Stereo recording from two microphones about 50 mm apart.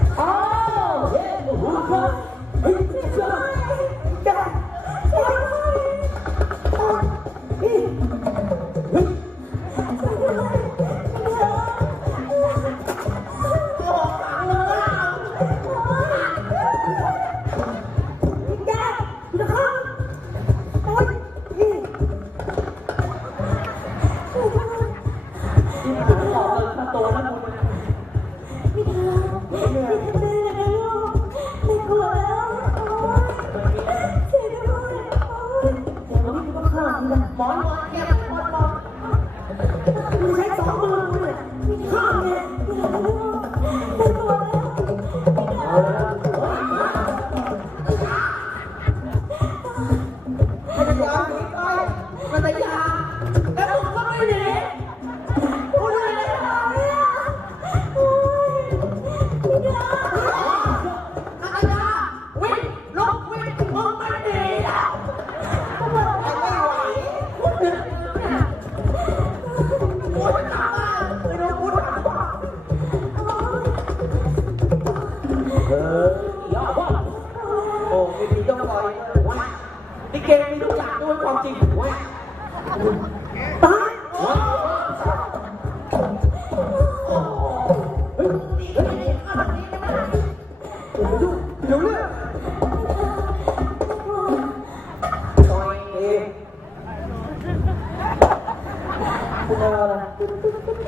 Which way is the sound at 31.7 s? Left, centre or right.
Right.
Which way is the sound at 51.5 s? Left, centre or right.
Left.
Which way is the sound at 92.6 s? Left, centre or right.
Right.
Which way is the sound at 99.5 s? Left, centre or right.
Left.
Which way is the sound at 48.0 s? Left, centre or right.
Left.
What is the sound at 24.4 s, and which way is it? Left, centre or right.
Heart sounds, left.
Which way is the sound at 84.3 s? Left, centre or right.
Left.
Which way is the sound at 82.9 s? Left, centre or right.
Right.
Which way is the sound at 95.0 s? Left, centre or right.
Right.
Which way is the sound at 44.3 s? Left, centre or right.
Left.